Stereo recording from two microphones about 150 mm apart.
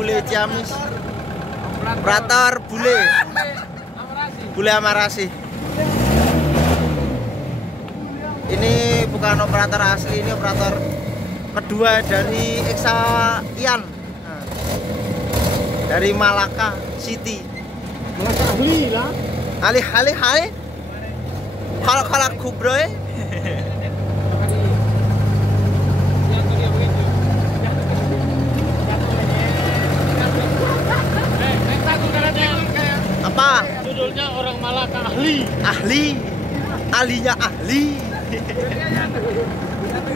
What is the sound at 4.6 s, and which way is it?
Speech, centre (ahead or behind).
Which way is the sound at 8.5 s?
5° left (ahead or behind).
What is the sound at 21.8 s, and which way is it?
Speech, centre (ahead or behind).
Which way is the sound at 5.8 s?
50° left (ahead or behind).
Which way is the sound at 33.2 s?
5° right (ahead or behind).